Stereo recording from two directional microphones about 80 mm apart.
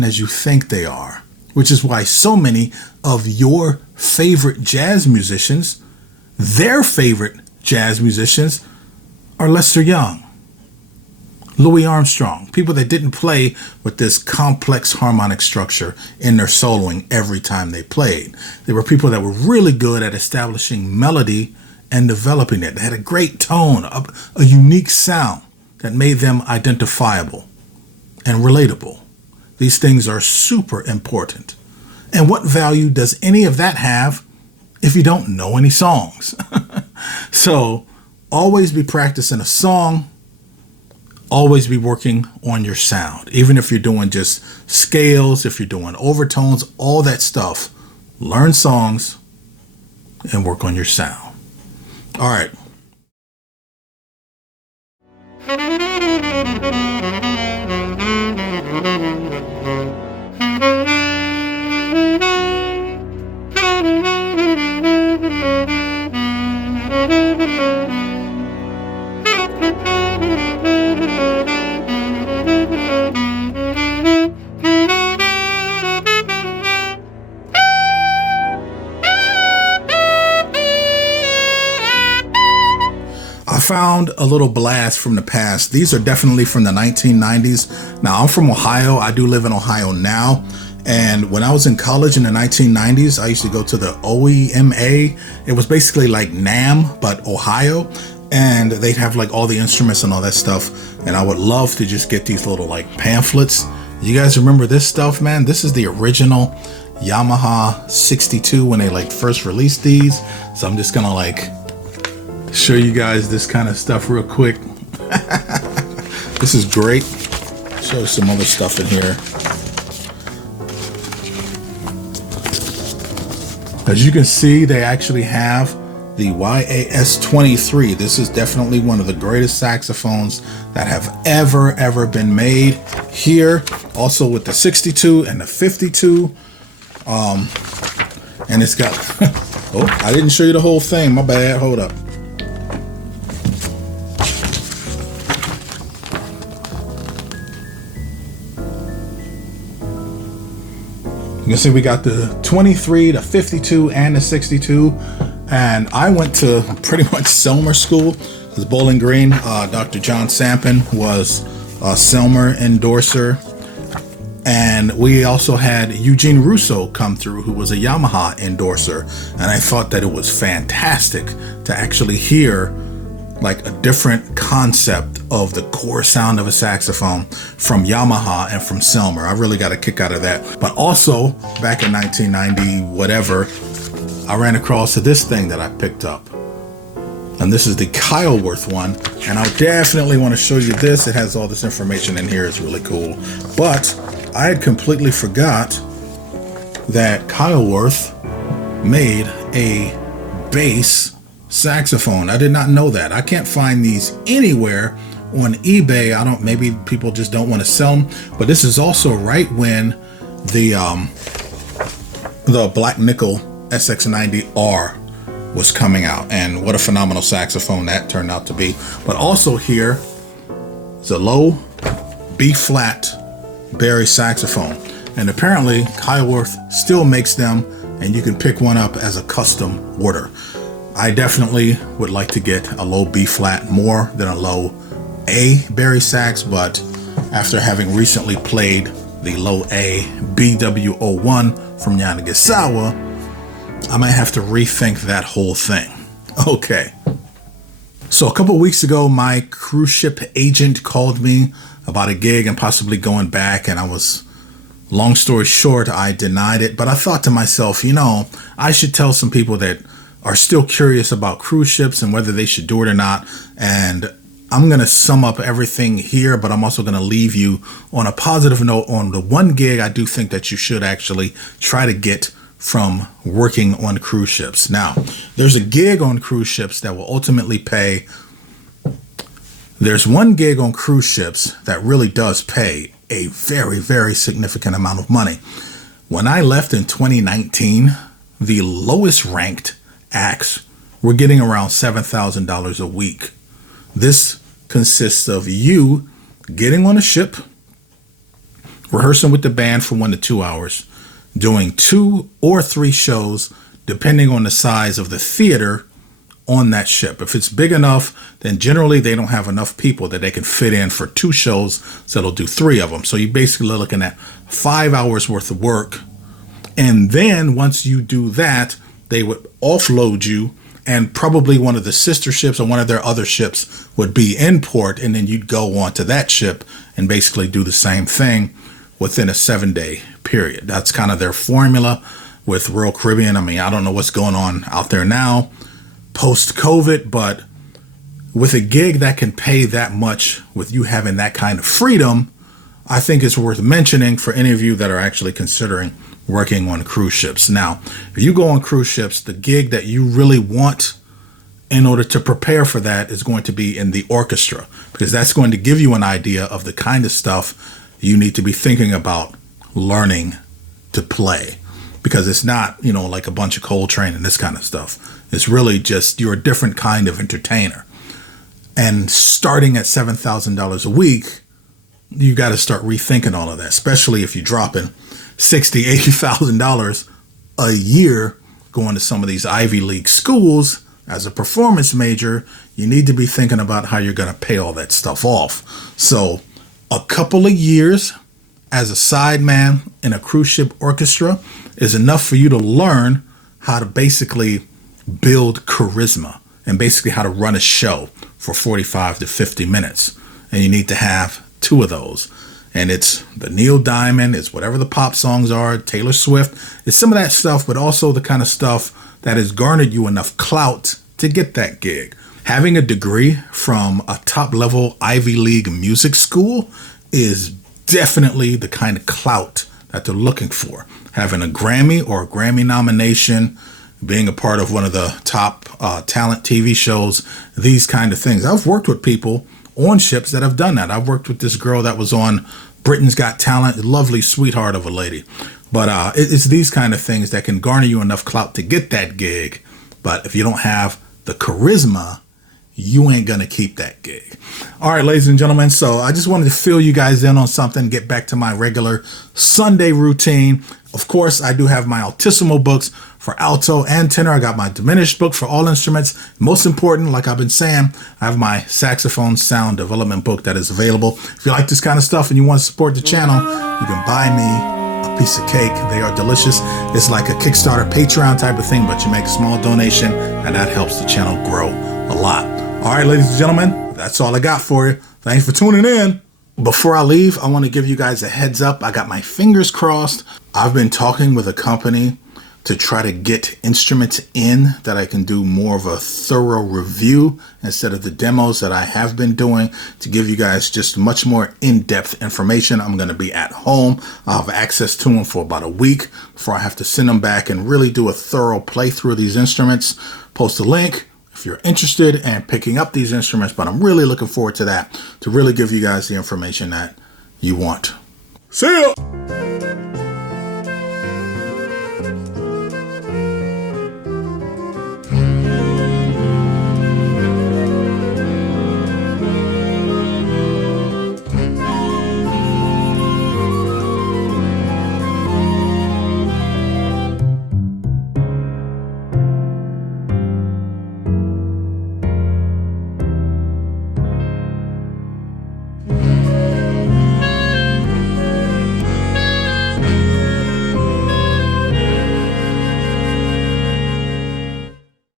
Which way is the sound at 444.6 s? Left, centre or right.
Centre.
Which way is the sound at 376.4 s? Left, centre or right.
Left.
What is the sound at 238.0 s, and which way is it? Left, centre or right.
Speech, left.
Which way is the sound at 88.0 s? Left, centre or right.
Left.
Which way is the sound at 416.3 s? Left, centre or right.
Left.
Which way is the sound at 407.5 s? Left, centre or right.
Left.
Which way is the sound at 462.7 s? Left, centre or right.
Left.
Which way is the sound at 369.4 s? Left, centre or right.
Left.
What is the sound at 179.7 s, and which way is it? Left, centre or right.
Speech, left.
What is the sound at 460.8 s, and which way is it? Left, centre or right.
Speech, left.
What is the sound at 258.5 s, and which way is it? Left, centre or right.
Speech, left.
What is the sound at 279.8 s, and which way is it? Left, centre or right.
Speech, left.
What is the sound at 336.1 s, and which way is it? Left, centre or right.
Speech, left.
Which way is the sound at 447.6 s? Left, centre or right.
Left.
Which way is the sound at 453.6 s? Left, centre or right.
Left.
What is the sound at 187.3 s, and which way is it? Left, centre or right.
Speech, right.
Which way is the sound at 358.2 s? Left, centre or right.
Left.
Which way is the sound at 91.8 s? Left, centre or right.
Left.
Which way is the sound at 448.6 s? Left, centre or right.
Left.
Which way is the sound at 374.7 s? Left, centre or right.
Left.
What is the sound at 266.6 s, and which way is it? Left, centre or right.
Speech, left.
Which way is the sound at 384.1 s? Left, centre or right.
Centre.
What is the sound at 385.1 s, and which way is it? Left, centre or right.
Speech, left.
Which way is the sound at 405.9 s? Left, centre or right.
Left.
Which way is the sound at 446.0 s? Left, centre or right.
Left.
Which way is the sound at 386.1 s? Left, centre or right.
Left.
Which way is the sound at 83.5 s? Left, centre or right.
Left.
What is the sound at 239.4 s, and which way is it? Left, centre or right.
Speech, left.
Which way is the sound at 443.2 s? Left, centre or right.
Left.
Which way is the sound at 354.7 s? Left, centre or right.
Left.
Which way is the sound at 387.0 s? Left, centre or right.
Centre.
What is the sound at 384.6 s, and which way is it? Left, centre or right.
Speech, left.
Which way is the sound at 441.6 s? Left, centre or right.
Left.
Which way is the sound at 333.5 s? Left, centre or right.
Centre.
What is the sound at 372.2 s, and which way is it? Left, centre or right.
Speech, left.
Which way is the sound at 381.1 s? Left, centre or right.
Left.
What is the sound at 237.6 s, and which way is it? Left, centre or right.
Speech, left.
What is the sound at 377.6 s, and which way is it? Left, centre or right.
Speech, left.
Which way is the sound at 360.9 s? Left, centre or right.
Left.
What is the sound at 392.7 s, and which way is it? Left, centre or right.
Speech, centre.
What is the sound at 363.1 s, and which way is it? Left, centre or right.
Speech, centre.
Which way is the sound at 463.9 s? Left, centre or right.
Left.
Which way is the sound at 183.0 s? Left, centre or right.
Left.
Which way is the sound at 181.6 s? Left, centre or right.
Left.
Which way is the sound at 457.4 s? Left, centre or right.
Left.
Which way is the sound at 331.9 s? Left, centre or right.
Left.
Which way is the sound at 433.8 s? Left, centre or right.
Left.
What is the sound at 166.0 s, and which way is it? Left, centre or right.
Speech, left.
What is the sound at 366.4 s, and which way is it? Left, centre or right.
Speech, left.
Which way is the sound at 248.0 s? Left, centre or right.
Left.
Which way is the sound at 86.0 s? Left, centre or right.
Left.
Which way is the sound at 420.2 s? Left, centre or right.
Centre.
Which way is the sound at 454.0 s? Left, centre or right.
Left.